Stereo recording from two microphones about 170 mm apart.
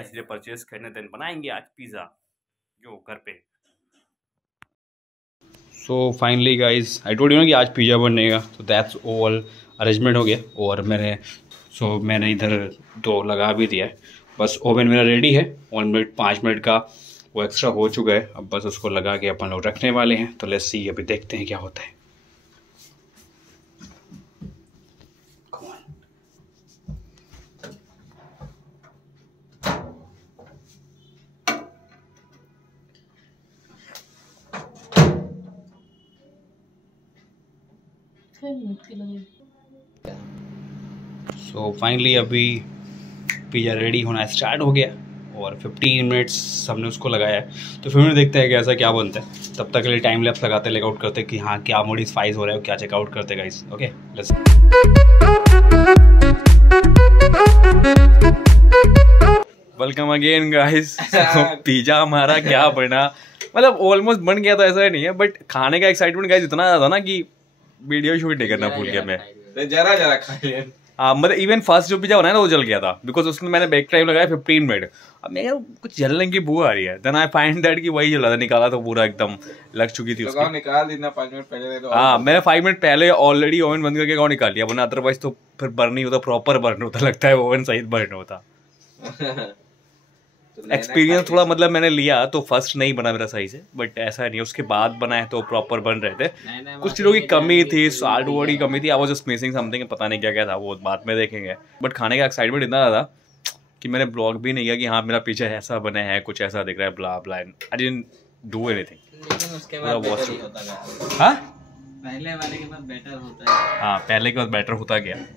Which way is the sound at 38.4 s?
25° left (ahead or behind).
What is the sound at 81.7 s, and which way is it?
Speech, centre (ahead or behind).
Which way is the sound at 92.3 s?
Centre (ahead or behind).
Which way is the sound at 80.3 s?
20° right (ahead or behind).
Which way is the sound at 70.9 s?
Centre (ahead or behind).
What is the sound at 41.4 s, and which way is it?
Speech, 5° right (ahead or behind).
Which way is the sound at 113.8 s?
Centre (ahead or behind).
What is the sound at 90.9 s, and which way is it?
Speech, centre (ahead or behind).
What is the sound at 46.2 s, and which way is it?
Speech, 5° right (ahead or behind).